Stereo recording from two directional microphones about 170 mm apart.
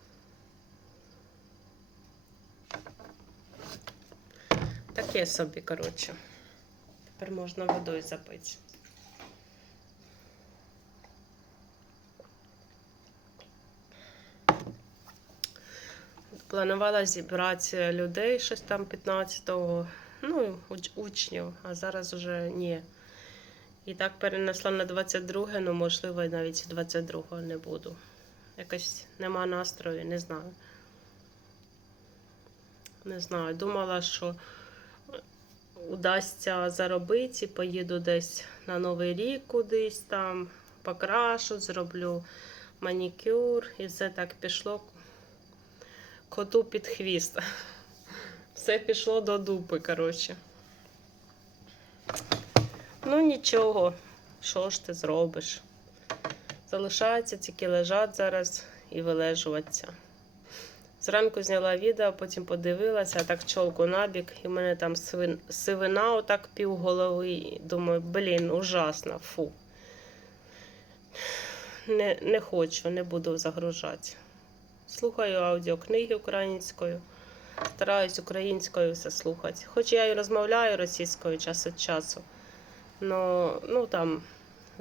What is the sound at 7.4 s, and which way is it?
Speech, 10° left (ahead or behind).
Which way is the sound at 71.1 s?
40° right (ahead or behind).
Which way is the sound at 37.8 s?
5° left (ahead or behind).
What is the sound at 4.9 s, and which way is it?
Speech, 10° left (ahead or behind).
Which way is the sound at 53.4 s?
40° right (ahead or behind).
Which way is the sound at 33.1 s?
10° left (ahead or behind).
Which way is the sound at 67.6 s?
5° left (ahead or behind).